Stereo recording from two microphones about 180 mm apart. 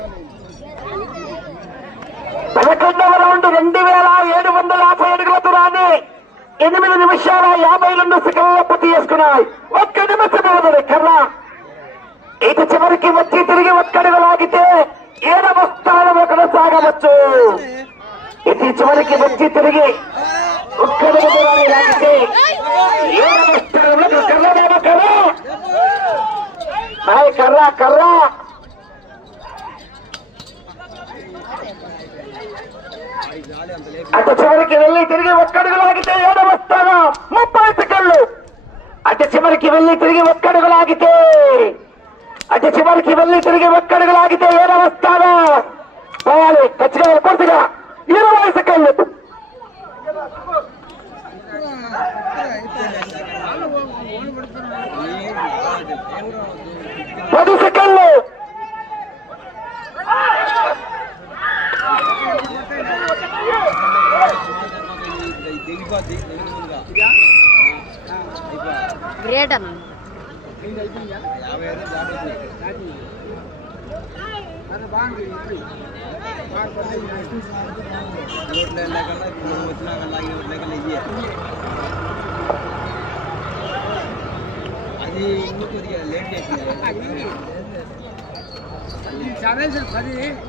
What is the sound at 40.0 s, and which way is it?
A man's voice, 15° left (ahead or behind).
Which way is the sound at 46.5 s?
15° left (ahead or behind).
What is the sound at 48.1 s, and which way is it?
Speech, 15° left (ahead or behind).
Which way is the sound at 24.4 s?
45° right (ahead or behind).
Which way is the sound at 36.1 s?
15° left (ahead or behind).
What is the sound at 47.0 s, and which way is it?
Speech, centre (ahead or behind).